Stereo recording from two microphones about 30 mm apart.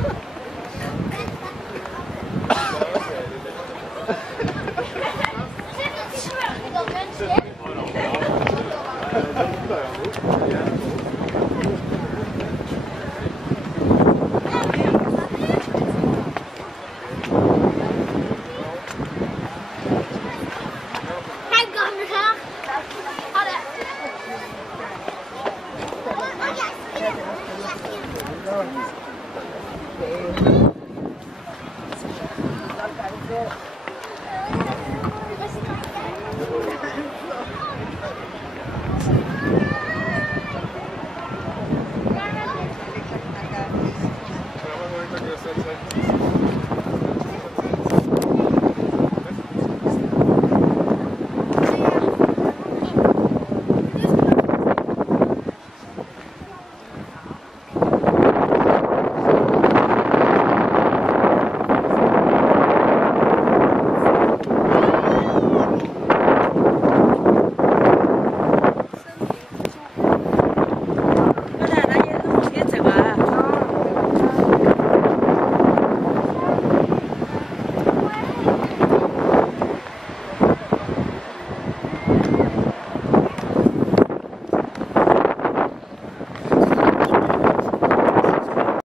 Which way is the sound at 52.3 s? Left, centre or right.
Centre.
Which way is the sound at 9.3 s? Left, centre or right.
Centre.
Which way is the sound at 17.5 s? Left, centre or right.
Left.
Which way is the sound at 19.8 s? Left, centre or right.
Centre.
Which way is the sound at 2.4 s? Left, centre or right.
Left.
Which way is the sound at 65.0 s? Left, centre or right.
Centre.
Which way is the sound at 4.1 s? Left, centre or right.
Left.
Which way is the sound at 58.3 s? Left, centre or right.
Right.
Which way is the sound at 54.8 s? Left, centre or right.
Right.